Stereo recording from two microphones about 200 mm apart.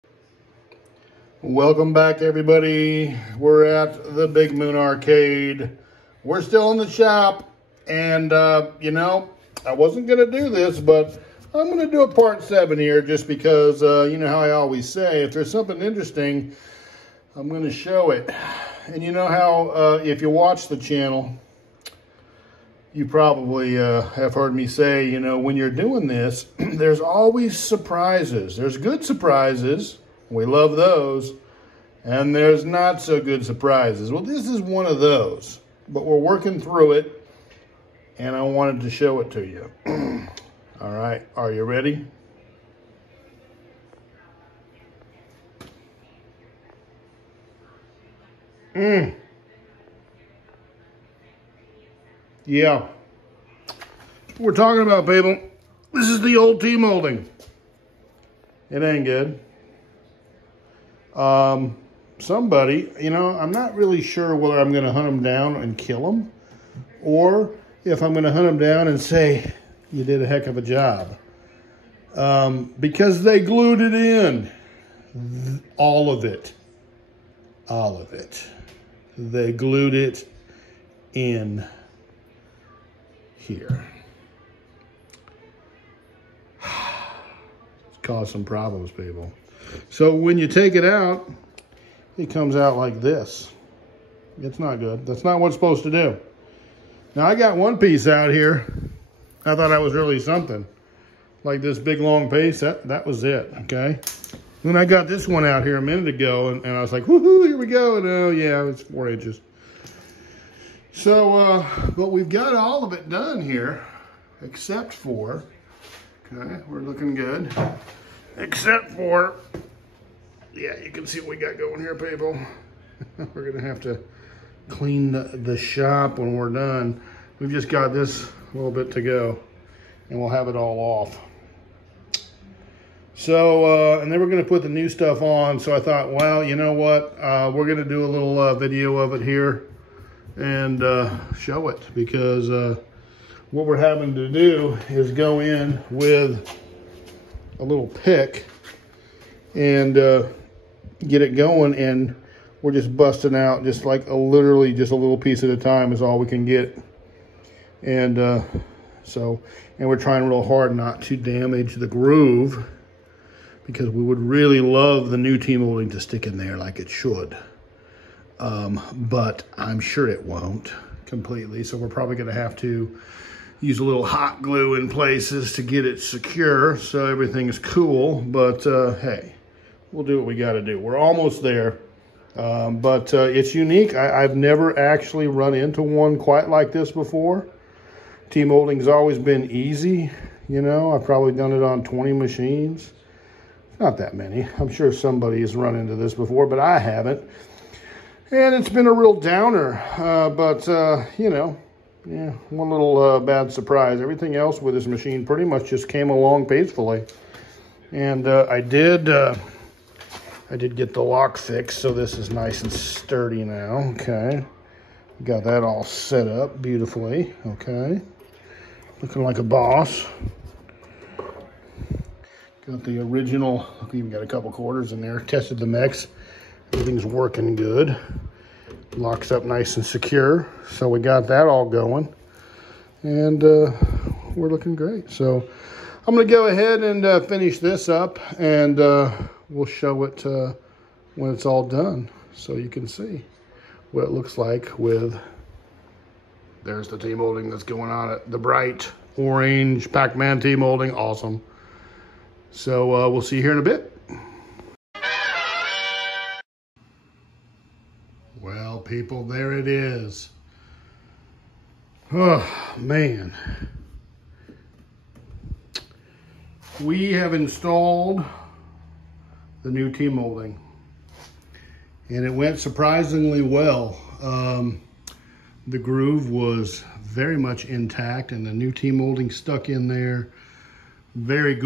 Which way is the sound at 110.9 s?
40° right (ahead or behind).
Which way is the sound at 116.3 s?
10° right (ahead or behind).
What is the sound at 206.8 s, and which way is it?
Speech, 25° right (ahead or behind).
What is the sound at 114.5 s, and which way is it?
Speech, 25° right (ahead or behind).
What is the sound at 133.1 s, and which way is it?
Speech, 10° right (ahead or behind).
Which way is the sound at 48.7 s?
10° right (ahead or behind).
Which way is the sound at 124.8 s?
10° right (ahead or behind).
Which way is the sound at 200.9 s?
Centre (ahead or behind).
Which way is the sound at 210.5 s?
20° right (ahead or behind).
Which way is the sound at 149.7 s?
15° right (ahead or behind).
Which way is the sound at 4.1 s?
15° right (ahead or behind).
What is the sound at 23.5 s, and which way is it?
Speech, 15° right (ahead or behind).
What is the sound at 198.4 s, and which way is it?
Speech, 10° right (ahead or behind).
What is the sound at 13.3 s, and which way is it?
Speech, 15° right (ahead or behind).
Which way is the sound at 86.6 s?
10° right (ahead or behind).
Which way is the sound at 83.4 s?
10° right (ahead or behind).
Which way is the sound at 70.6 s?
10° right (ahead or behind).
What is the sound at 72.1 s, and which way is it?
A man's voice, 15° right (ahead or behind).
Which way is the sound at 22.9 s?
5° right (ahead or behind).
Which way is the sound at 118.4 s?
10° right (ahead or behind).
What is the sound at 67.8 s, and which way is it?
A man's voice, 15° right (ahead or behind).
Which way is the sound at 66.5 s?
15° right (ahead or behind).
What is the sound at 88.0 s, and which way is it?
A man's voice, 10° right (ahead or behind).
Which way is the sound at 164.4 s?
20° right (ahead or behind).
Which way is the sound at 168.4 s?
25° right (ahead or behind).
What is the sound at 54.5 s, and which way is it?
A man's voice, 15° right (ahead or behind).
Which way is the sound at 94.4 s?
15° right (ahead or behind).